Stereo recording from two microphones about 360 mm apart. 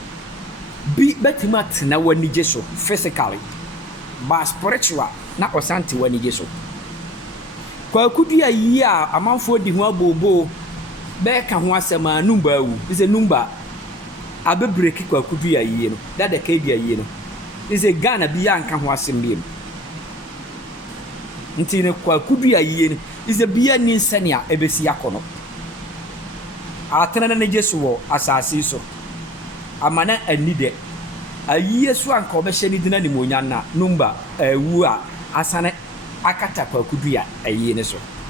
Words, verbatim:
Be betimat na wanije so physically. But spiritual na osanti wanije so. Kwa kudu ayi a amanfo di ho abobo be ka ho asema numba wu. Is a number abe break kwa kudu ayi no. That the kedi ayi no. Is a Ghana bi ya nka ho asem bi. Nti ne kwa kudu ayi no. Is a bia ni nsania ebesi akono. Atena na nejeso wo asase so. Amana anide. Ayi so anka obehye ni dina ni monya na number ewu a asane akata kwa kudu ya ayi ne so.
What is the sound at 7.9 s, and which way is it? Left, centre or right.
Speech, centre.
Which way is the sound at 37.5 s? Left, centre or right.
Centre.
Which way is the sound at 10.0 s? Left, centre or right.
Left.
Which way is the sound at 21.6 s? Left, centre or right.
Centre.